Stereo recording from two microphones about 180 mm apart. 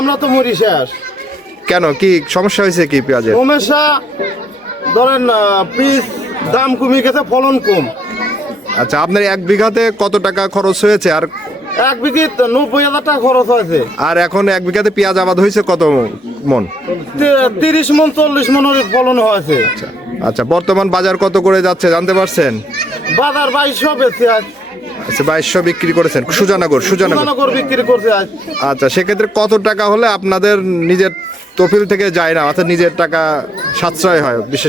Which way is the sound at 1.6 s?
5° right (ahead or behind).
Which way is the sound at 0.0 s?
20° left (ahead or behind).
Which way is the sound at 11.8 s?
15° left (ahead or behind).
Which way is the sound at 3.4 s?
20° left (ahead or behind).